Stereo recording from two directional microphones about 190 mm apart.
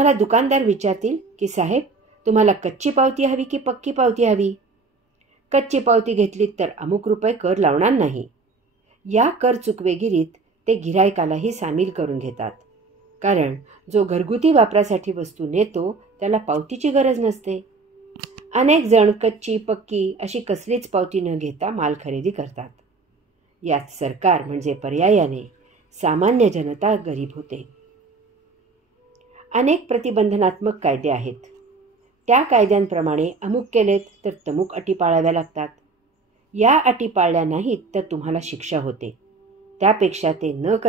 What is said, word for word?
मला दुकानदार विचारतील की साहेब तुम्हाला कच्ची पावती हवी की पक्की पावती हवी? कच्ची पावती घेतलीत तर अमुक रुपये कर लावणार नाही. या कर चुकवेगिरीत ते गिऱ्हाईकालाही सामील करून घेतात. कारण जो घरगुती वापरासाठी वस्तू नेतो त्याला पावतीची गरज नसते. अनेक जण कच्ची पक्की अशी कसलीच पावती न घेता माल खरेदी करतात. यात सरकार म्हणजे पर्यायाने सामान्य जनता गरीब होते. अनेक प्रतिबंधनात्मक कायदे आहेत. त्या कायद्यांप्रमाणे अमुक केलेत तर तमुक अटी पाळाव्या लागतात. या अटी पाळल्या नाहीत तर तुम्हाला शिक्षा होते. त्यापेक्षा ते न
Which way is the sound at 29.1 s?
35° right (ahead or behind).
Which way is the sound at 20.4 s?
35° right (ahead or behind).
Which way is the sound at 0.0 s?
35° right (ahead or behind).